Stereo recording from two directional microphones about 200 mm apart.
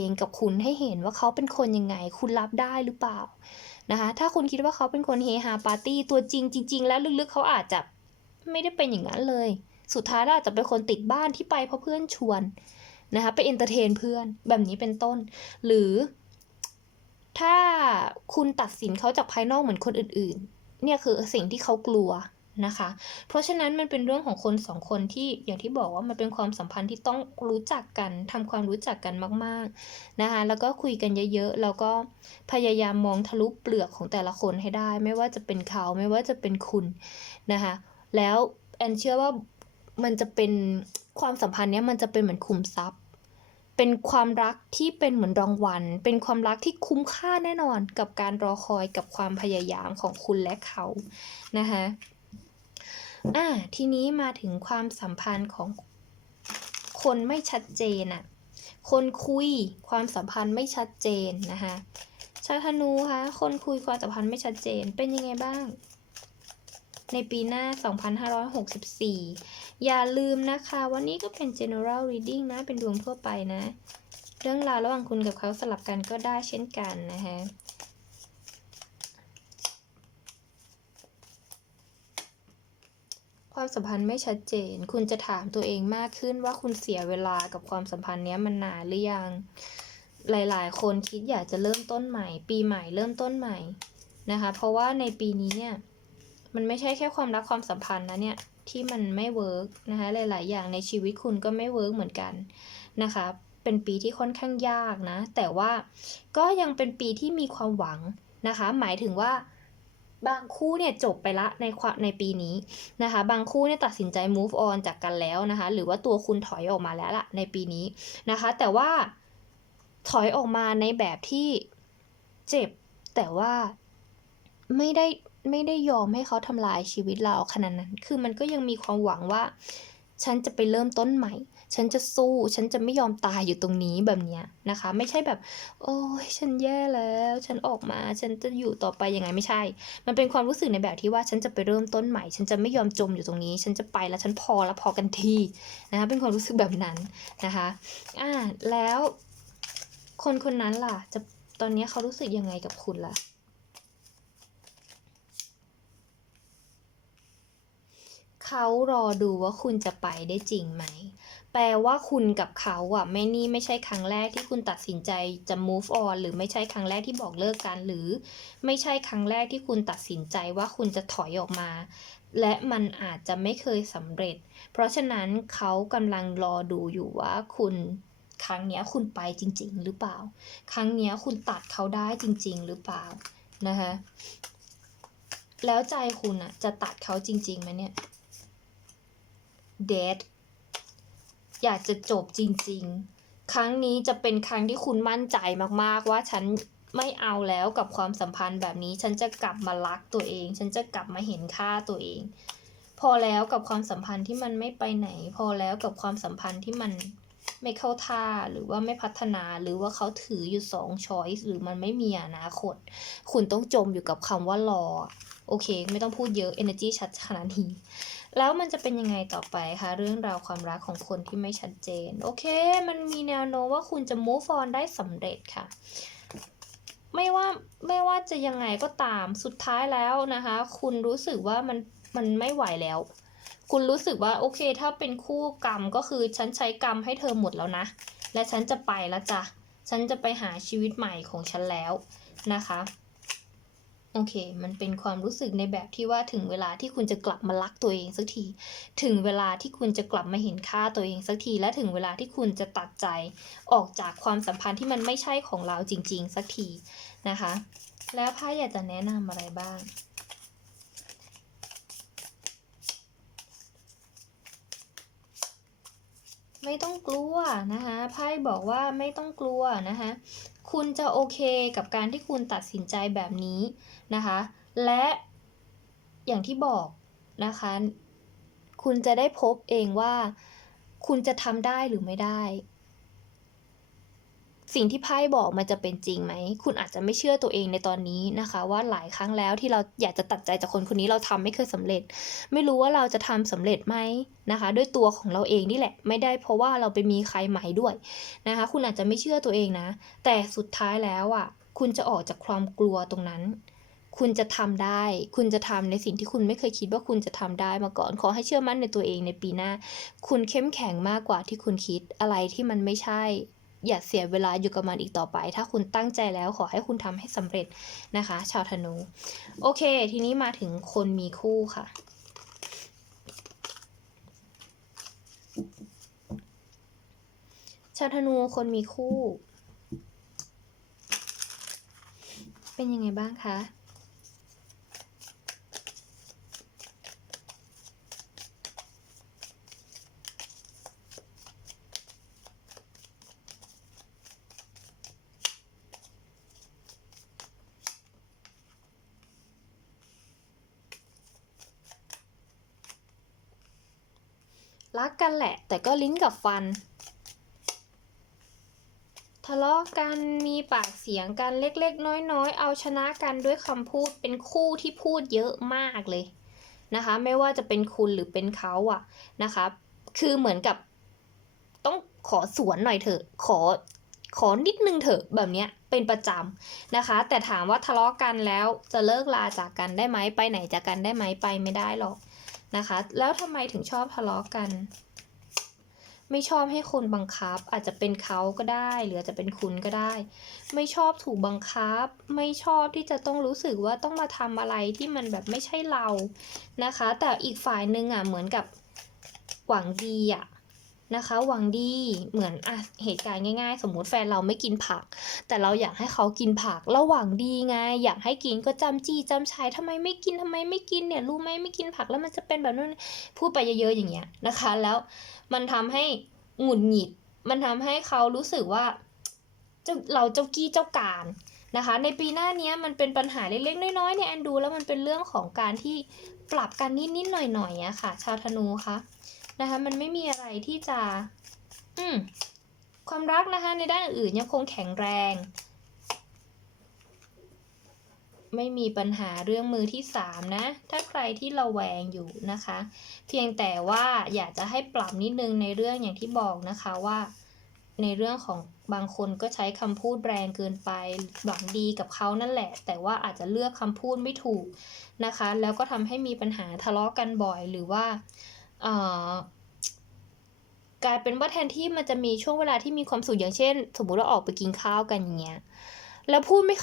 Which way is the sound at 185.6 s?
20° left (ahead or behind).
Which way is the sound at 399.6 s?
20° left (ahead or behind).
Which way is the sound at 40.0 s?
40° left (ahead or behind).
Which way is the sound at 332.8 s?
25° left (ahead or behind).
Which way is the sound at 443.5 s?
20° left (ahead or behind).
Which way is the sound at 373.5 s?
30° left (ahead or behind).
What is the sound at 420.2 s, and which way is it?
A woman's voice, 25° left (ahead or behind).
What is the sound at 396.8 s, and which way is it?
A woman's voice, 20° left (ahead or behind).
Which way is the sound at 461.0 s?
25° left (ahead or behind).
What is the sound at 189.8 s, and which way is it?
Speech, 15° left (ahead or behind).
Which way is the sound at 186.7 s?
20° left (ahead or behind).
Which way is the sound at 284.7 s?
25° left (ahead or behind).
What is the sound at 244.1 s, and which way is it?
A woman's voice, 20° left (ahead or behind).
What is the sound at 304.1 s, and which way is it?
A woman's voice, 30° left (ahead or behind).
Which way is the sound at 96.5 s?
25° left (ahead or behind).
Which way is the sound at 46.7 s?
25° left (ahead or behind).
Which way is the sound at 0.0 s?
20° left (ahead or behind).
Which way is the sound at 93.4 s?
20° left (ahead or behind).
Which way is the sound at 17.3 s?
30° left (ahead or behind).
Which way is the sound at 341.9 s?
5° left (ahead or behind).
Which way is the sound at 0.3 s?
25° left (ahead or behind).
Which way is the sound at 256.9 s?
25° left (ahead or behind).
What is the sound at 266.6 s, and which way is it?
Speech, 20° left (ahead or behind).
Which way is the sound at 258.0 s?
20° left (ahead or behind).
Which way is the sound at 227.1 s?
25° left (ahead or behind).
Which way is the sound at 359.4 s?
20° left (ahead or behind).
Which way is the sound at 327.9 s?
25° left (ahead or behind).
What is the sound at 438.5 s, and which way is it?
A woman's voice, 20° left (ahead or behind).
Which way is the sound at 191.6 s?
20° left (ahead or behind).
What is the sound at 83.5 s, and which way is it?
Speech, 20° left (ahead or behind).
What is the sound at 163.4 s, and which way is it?
Speech, 25° left (ahead or behind).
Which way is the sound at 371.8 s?
30° left (ahead or behind).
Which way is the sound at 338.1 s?
10° left (ahead or behind).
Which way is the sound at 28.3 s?
35° left (ahead or behind).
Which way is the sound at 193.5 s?
20° left (ahead or behind).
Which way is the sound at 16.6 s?
30° left (ahead or behind).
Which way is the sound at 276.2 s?
20° left (ahead or behind).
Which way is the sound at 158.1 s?
20° left (ahead or behind).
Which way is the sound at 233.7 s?
25° left (ahead or behind).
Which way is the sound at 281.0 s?
25° left (ahead or behind).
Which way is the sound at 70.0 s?
25° left (ahead or behind).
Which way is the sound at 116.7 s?
25° left (ahead or behind).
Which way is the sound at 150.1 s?
25° left (ahead or behind).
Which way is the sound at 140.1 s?
25° left (ahead or behind).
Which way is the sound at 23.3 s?
25° left (ahead or behind).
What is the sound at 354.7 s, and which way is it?
Speech, 20° left (ahead or behind).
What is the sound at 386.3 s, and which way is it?
A woman's voice, 20° left (ahead or behind).